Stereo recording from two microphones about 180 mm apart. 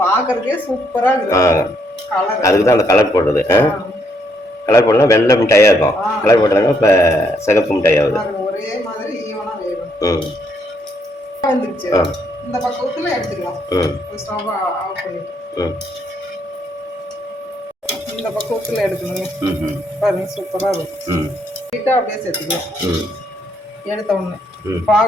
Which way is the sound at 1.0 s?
15° left (ahead or behind).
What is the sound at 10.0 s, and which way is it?
Speech, 20° left (ahead or behind).